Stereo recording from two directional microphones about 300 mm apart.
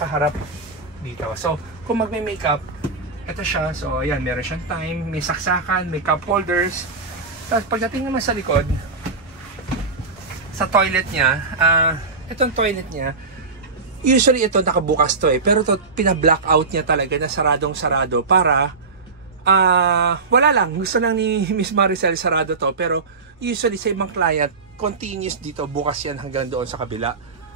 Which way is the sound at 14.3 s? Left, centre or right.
Right.